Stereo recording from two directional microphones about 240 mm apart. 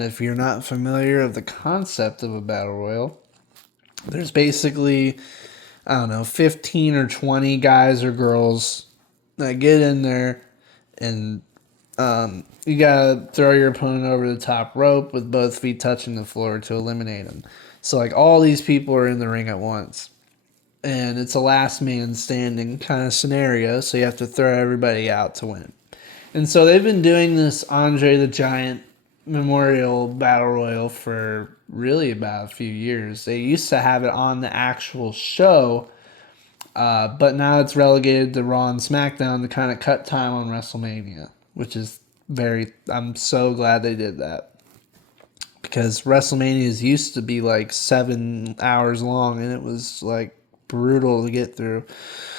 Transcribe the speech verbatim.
If you're not familiar with the concept of a battle royal, there's basically, I don't know, fifteen or twenty guys or girls that get in there, and um, you gotta throw your opponent over the top rope with both feet touching the floor to eliminate them. So like all these people are in the ring at once, and it's a last man standing kind of scenario, so you have to throw everybody out to win. And so they've been doing this Andre the Giant Memorial Battle Royal for really about a few years. They used to have it on the actual show, uh, but now it's relegated to Raw and SmackDown to kind of cut time on WrestleMania, which is very, I'm so glad they did that, because WrestleManias used to be like seven hours long and it was like brutal to get through.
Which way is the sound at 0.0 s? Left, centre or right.
Left.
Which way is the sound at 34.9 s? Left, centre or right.
Left.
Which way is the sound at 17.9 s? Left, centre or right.
Left.